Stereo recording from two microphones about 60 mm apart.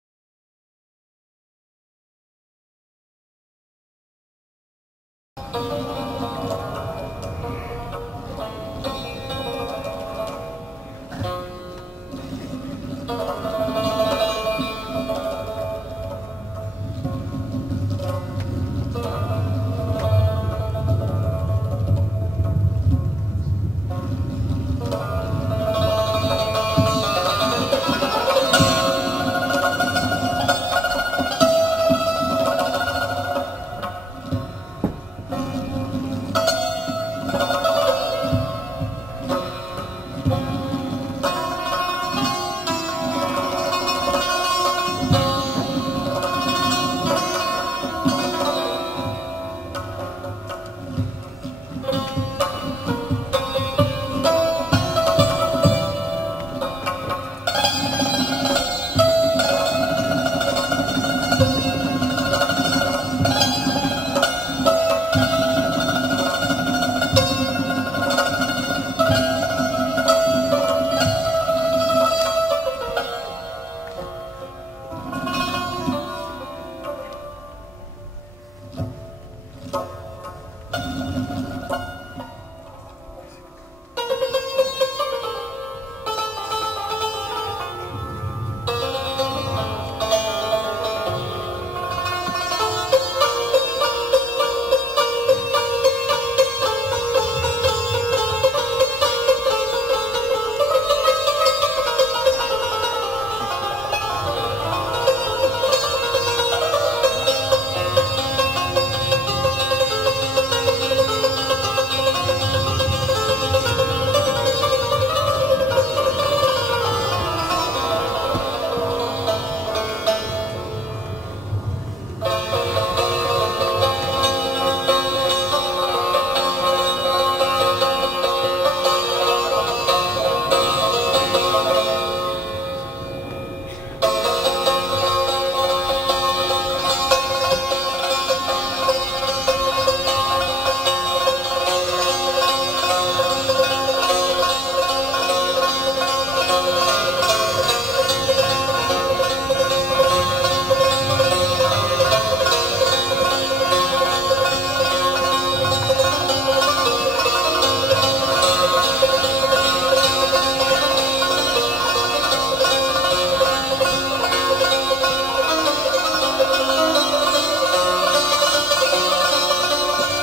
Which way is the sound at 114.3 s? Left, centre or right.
Centre.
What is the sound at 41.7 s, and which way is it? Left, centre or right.
Music, left.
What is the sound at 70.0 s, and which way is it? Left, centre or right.
Music, right.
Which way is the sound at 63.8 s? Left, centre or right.
Left.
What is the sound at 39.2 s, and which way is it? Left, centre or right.
Music, right.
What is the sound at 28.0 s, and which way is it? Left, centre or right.
Music, centre.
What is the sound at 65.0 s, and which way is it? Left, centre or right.
Music, right.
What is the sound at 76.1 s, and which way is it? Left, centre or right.
Music, right.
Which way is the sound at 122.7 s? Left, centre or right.
Right.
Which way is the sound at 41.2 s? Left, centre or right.
Centre.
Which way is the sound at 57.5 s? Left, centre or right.
Right.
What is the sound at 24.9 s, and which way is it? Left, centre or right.
Music, centre.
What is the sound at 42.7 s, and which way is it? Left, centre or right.
Music, right.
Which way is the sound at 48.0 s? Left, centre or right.
Right.